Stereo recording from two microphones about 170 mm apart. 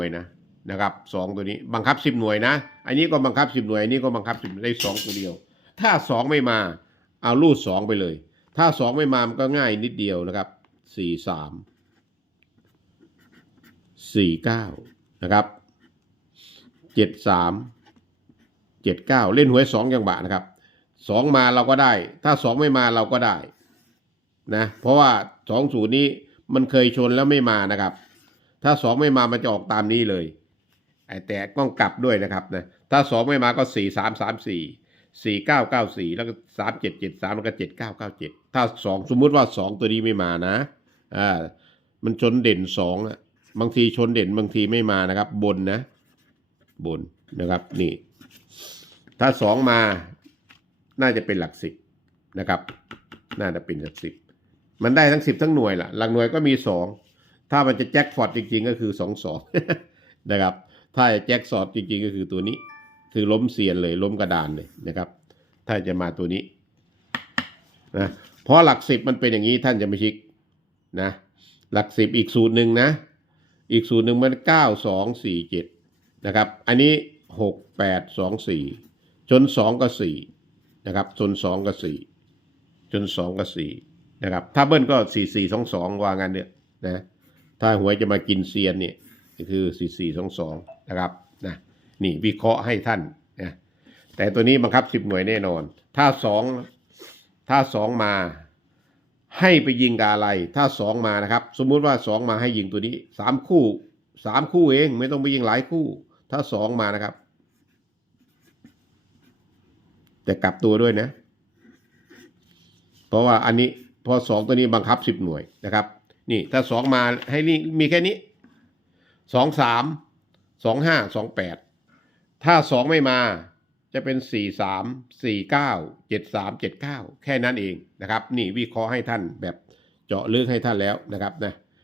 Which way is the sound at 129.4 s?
30° right (ahead or behind).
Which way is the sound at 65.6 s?
Centre (ahead or behind).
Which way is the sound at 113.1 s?
25° right (ahead or behind).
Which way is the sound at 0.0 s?
5° left (ahead or behind).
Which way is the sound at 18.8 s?
30° right (ahead or behind).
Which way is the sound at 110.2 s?
20° right (ahead or behind).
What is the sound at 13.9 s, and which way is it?
A man's voice, 30° right (ahead or behind).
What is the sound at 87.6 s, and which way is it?
Speech, 25° right (ahead or behind).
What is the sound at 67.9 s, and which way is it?
Speech, 15° right (ahead or behind).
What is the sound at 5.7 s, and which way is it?
Speech, 25° left (ahead or behind).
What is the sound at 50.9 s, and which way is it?
Speech, 15° right (ahead or behind).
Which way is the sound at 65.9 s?
5° left (ahead or behind).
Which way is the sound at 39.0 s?
25° right (ahead or behind).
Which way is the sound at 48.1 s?
25° right (ahead or behind).